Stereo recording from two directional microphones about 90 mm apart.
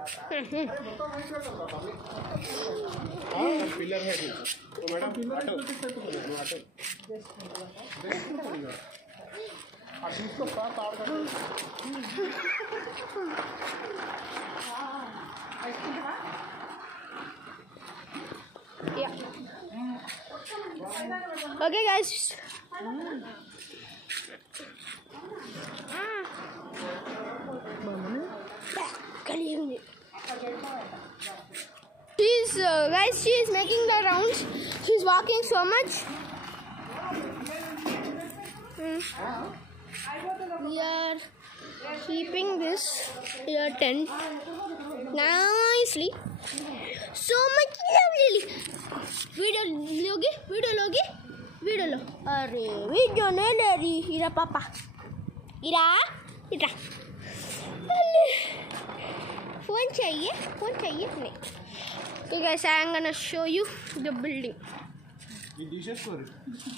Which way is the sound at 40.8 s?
85° right.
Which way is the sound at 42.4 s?
25° left (ahead or behind).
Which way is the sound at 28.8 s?
Centre (ahead or behind).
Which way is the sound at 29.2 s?
20° left (ahead or behind).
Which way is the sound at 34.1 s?
60° left (ahead or behind).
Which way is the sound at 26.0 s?
10° left (ahead or behind).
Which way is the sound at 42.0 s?
10° left (ahead or behind).